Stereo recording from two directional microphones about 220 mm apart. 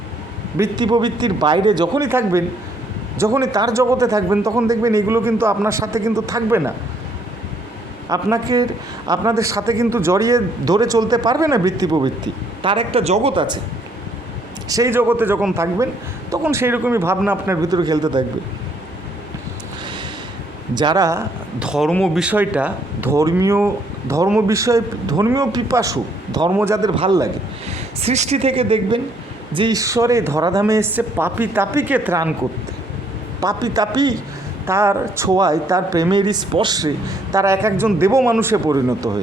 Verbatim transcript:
বৃত্তি প্রবৃত্তির বাইরে যখনই থাকবেন, যখনই তার জগতে থাকবেন, তখন দেখবেন এগুলো কিন্তু আপনার সাথে কিন্তু থাকবে না, আপনাকে আপনাদের সাথে কিন্তু জড়িয়ে ধরে চলতে পারবে না বৃত্তি প্রবৃত্তি। তার একটা জগৎ আছে, সেই জগতে যখন থাকবেন তখন সেই রকমই ভাবনা আপনার ভিতরে খেলতে থাকবে। যারা ধর্ম বিষয়টা ধর্মীয় ধর্ম বিষয়ে ধর্মীয় পিপাসু, ধর্ম যাদের ভাল লাগে, সৃষ্টি থেকে দেখবেন যে ঈশ্বরে ধরাধামে এসছে পাপি তাপিকে ত্রাণ করতে। পাপি তাপি তার ছোঁয়ায়, তার প্রেমের স্পর্শে তারা এক একজন দেব মানুষে পরিণত হয়ে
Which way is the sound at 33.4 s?
15° right (ahead or behind).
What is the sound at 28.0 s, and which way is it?
A woman's voice, 30° right (ahead or behind).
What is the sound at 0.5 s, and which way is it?
A man's voice, 15° right (ahead or behind).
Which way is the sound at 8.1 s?
15° right (ahead or behind).